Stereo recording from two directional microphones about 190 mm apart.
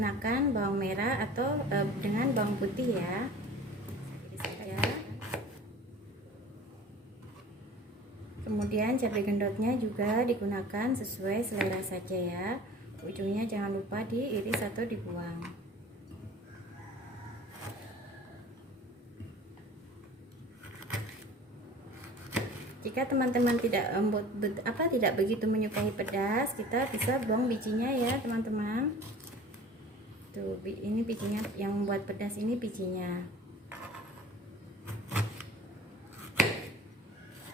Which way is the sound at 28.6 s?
45° right (ahead or behind).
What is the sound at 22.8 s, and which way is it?
A woman's voice, 50° right (ahead or behind).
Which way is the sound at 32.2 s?
50° right (ahead or behind).